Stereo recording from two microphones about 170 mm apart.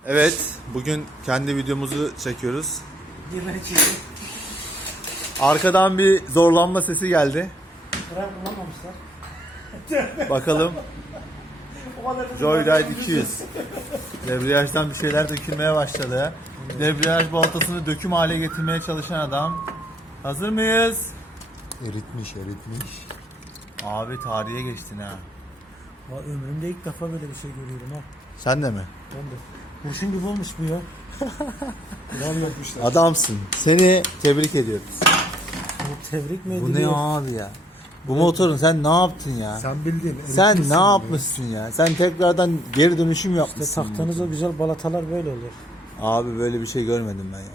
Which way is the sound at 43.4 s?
35° left (ahead or behind).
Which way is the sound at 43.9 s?
10° left (ahead or behind).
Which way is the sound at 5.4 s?
10° left (ahead or behind).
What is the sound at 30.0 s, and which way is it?
Speech, 20° left (ahead or behind).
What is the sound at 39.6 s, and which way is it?
A man's voice, 40° left (ahead or behind).